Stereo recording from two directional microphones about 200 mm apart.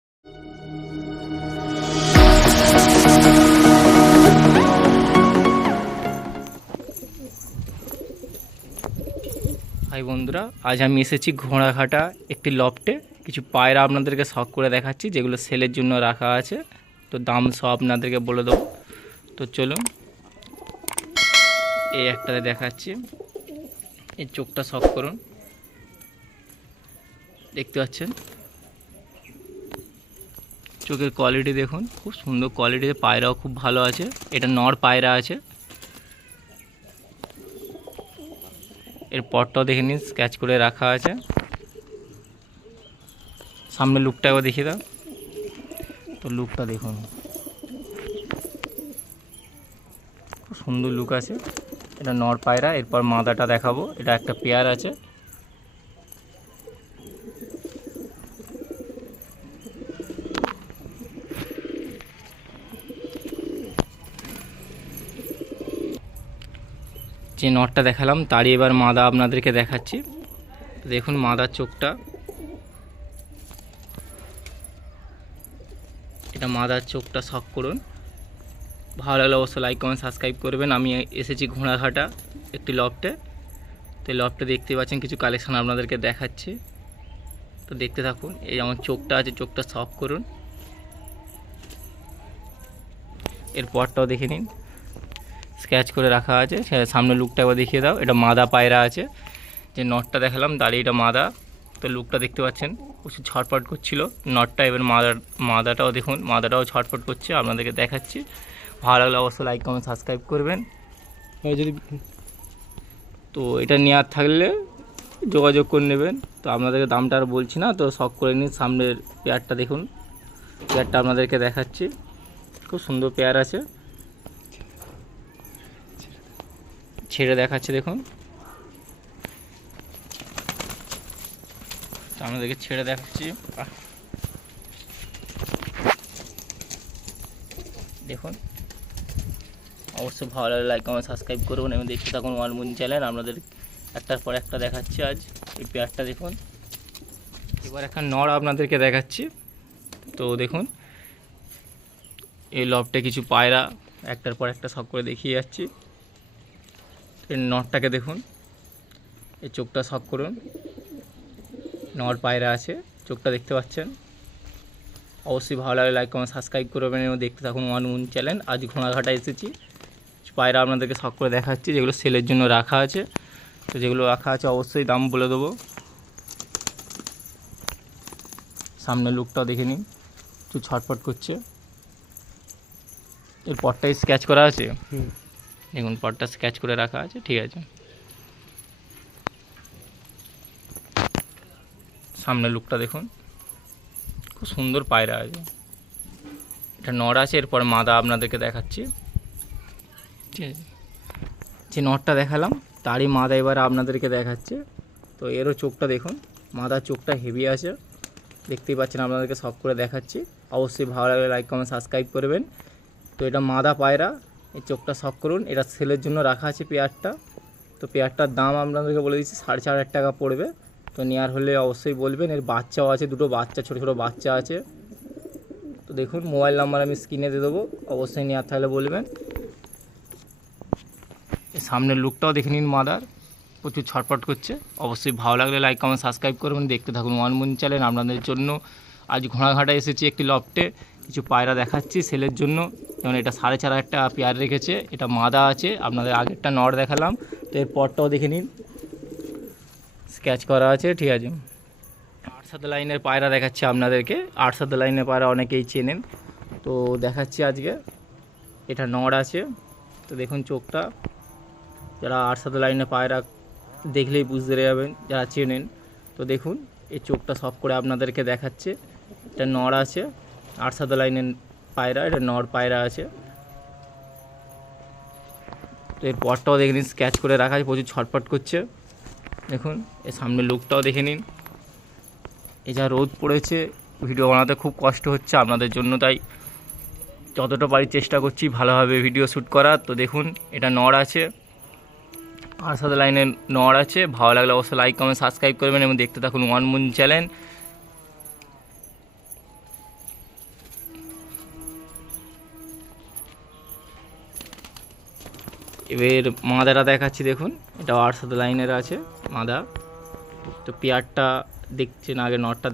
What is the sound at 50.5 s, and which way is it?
Speech, 10° left (ahead or behind).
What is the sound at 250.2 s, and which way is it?
Speech, centre (ahead or behind).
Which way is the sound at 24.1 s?
5° right (ahead or behind).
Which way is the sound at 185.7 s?
5° right (ahead or behind).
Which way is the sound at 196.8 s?
20° left (ahead or behind).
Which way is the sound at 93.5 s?
5° left (ahead or behind).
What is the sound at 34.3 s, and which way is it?
Speech, centre (ahead or behind).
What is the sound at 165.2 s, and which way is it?
A man's voice, 10° left (ahead or behind).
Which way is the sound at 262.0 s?
5° left (ahead or behind).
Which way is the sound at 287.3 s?
10° left (ahead or behind).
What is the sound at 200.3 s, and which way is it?
Speech, centre (ahead or behind).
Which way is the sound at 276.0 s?
5° left (ahead or behind).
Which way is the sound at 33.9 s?
25° right (ahead or behind).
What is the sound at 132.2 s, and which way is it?
Speech, centre (ahead or behind).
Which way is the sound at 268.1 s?
5° left (ahead or behind).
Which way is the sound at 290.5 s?
10° left (ahead or behind).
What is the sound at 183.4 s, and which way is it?
Speech, 20° left (ahead or behind).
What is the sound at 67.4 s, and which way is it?
Speech, 10° right (ahead or behind).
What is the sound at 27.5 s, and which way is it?
Speech, centre (ahead or behind).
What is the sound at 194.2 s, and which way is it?
Speech, 25° left (ahead or behind).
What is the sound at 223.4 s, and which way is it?
Speech, 15° left (ahead or behind).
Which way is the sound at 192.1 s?
10° left (ahead or behind).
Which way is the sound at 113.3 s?
10° right (ahead or behind).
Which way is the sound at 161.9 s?
10° left (ahead or behind).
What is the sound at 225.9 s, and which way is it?
Speech, 15° left (ahead or behind).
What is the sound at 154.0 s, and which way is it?
Speech, 10° left (ahead or behind).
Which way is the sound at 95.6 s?
5° right (ahead or behind).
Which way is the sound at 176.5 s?
15° left (ahead or behind).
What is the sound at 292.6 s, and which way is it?
Speech, 15° left (ahead or behind).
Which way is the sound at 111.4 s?
40° left (ahead or behind).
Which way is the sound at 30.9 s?
5° right (ahead or behind).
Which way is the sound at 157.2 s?
10° left (ahead or behind).